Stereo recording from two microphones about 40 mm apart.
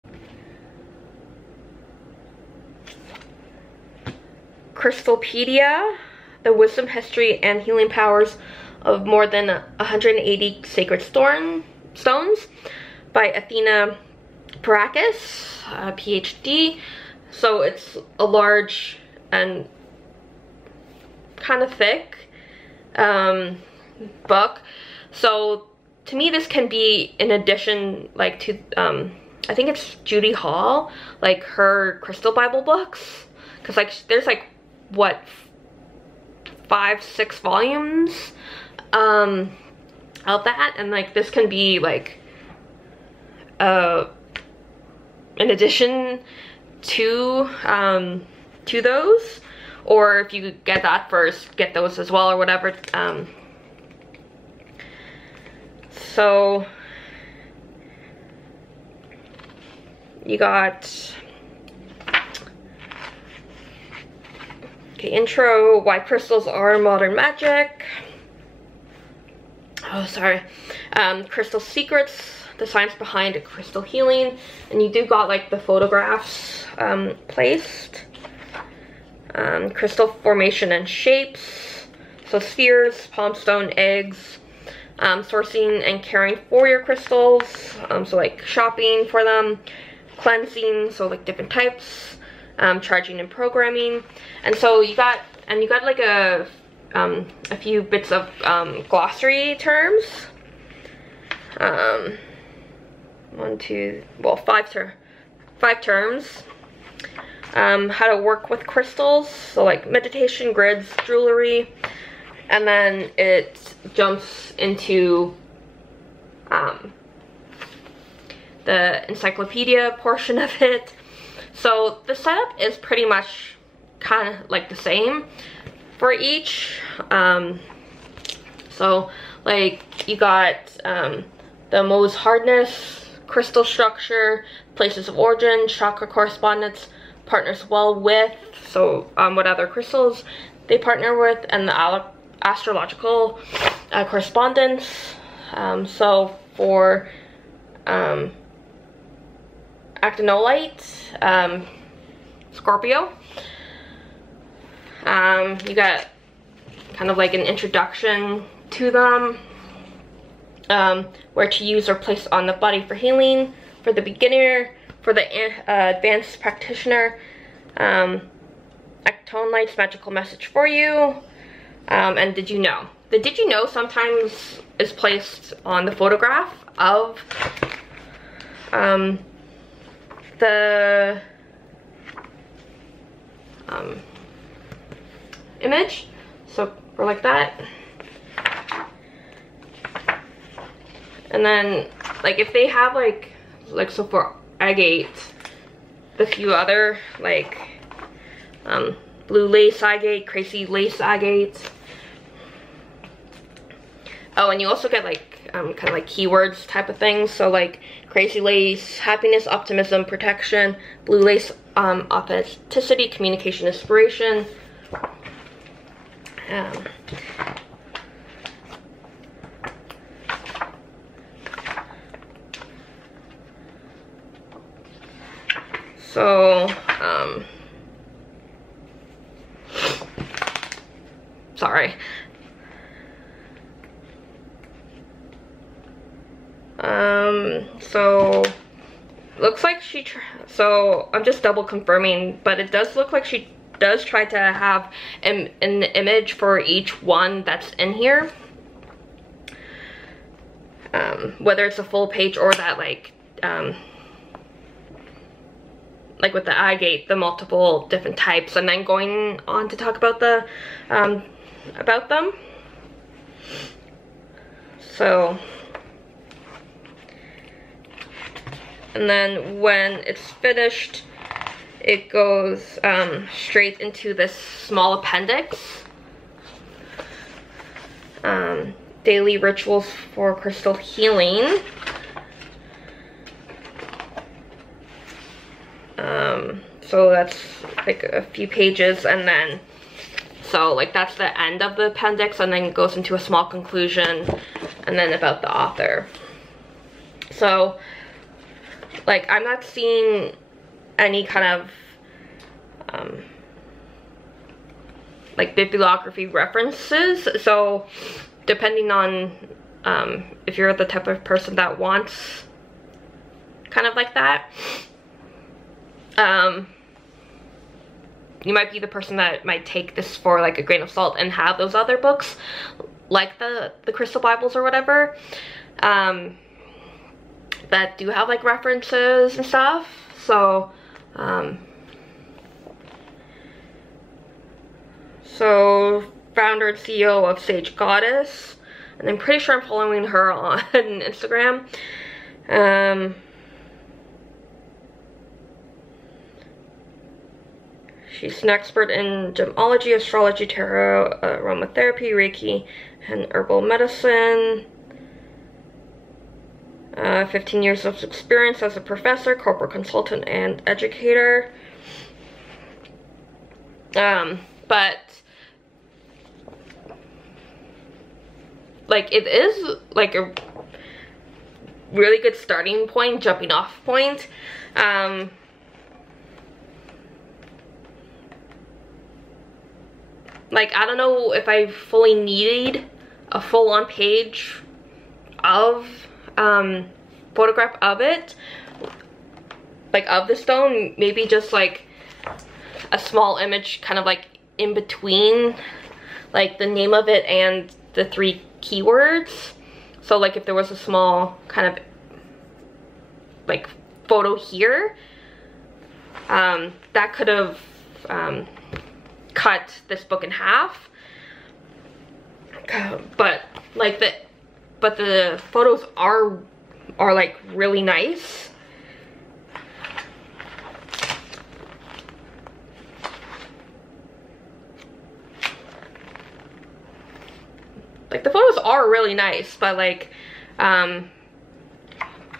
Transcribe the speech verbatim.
Crystalpedia, the wisdom, history, and healing powers of more than one hundred eighty sacred storm, stones by Athena Parakis, uh, P H D. So it's a large and kind of thick um, book. So to me, this can be in addition, like to um, I think it's Judy Hall, like her Crystal Bible books, because like there's like what five, six volumes um, of that, and like this can be like uh, in addition to um, to those, or if you get that first, get those as well or whatever. Um, so you got okay, intro, why crystals are modern magic. Oh, sorry. Um, crystal secrets, the science behind crystal healing, and you do got like the photographs um, placed. Um, crystal formation and shapes, so spheres, palm stone, eggs, um, sourcing and caring for your crystals, um, so like shopping for them, cleansing, so like different types, um, charging and programming, and so you got and you got like a um, a few bits of um, glossary terms. Um, one, two, well, five ter five terms. Um, how to work with crystals, so like meditation, grids, jewelry, and then it jumps into um, the encyclopedia portion of it. So the setup is pretty much kind of like the same for each. Um, so like you got um, the Mohs hardness, crystal structure, places of origin, chakra correspondence, partners well with, so um, what other crystals they partner with, and the astrological uh, correspondence. Um, so for um, actinolite, um, Scorpio, um, you got kind of like an introduction to them, um, where to use or place on the body for healing, for the beginner, for the uh, advanced practitioner, um, Actonite's magical message for you, um, and did you know? The did you know sometimes is placed on the photograph of um, the um, image, so we're like that. And then like if they have like like so for agate, the few other like um, blue lace agate, crazy lace agate. Oh, and you also get like um, kind of like keywords type of things. So like crazy lace, happiness, optimism, protection. Blue lace, um, authenticity, communication, inspiration. Um, So, um, sorry. Um, so, looks like she, tr so I'm just double confirming, but it does look like she does try to have an, an image for each one that's in here. Um, whether it's a full page or that like, um, like with the agate, the multiple different types, and then going on to talk about the, um, about them. So, and then when it's finished, it goes um, straight into this small appendix. Um, daily rituals for crystal healing. Um, so that's like a few pages, and then so like that's the end of the appendix, and then it goes into a small conclusion, and then about the author. So like I'm not seeing any kind of um, like bibliography references, so depending on um, if you're the type of person that wants kind of like that, um, you might be the person that might take this for like a grain of salt and have those other books like the the Crystal Bibles or whatever um, that do have like references and stuff. So um, so founder and C E O of Sage Goddess, and I'm pretty sure I'm following her on Instagram. Um, she's an expert in gemology, astrology, tarot, uh, aromatherapy, Reiki, and herbal medicine. Uh, fifteen years of experience as a professor, corporate consultant, and educator. Um, but like it is like a really good starting point, jumping off point. Um, like I don't know if I fully needed a full-on page of um, photograph of it, like of the stone. Maybe just like a small image kind of like in between like the name of it and the three keywords. So like if there was a small kind of like photo here, um, that could have um, cut this book in half. But like the but the photos are are like really nice. Like the photos are really nice, but like um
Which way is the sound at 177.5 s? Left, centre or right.
Centre.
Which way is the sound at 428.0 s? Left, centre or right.
Centre.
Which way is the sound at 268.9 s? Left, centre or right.
Centre.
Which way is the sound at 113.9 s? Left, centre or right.
Centre.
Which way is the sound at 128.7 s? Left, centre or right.
Centre.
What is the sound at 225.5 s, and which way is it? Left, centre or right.
Speech, centre.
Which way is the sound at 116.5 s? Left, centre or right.
Centre.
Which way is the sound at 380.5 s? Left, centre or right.
Centre.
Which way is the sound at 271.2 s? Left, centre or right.
Centre.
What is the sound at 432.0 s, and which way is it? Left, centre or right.
Typing, centre.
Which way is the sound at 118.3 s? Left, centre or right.
Centre.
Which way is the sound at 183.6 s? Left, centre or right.
Centre.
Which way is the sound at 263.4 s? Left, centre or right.
Centre.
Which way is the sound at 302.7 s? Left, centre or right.
Centre.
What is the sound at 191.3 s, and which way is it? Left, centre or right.
Speech, centre.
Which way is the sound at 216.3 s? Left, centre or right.
Centre.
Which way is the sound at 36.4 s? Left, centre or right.
Centre.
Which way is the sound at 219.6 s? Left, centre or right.
Centre.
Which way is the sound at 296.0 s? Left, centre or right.
Centre.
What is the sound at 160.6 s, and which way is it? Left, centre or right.
Speech, centre.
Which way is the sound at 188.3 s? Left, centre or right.
Centre.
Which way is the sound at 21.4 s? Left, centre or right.
Centre.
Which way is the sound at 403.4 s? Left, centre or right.
Centre.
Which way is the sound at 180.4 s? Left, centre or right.
Centre.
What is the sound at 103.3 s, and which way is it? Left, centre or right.
Speech, centre.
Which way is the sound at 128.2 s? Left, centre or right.
Centre.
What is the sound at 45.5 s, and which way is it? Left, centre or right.
Speech, centre.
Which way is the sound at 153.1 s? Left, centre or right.
Centre.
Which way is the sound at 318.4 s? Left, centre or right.
Centre.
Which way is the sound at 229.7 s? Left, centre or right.
Centre.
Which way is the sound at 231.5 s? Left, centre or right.
Centre.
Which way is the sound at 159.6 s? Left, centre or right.
Centre.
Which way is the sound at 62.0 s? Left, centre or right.
Centre.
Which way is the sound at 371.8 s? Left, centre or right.
Centre.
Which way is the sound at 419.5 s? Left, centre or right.
Centre.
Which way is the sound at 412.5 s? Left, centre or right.
Centre.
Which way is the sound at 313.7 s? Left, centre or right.
Centre.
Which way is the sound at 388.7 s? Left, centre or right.
Centre.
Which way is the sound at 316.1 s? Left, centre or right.
Centre.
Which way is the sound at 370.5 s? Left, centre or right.
Centre.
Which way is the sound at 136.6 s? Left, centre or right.
Centre.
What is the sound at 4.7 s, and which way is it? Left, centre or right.
A woman's voice, centre.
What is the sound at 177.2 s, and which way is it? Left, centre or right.
Speech, centre.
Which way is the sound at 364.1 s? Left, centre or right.
Centre.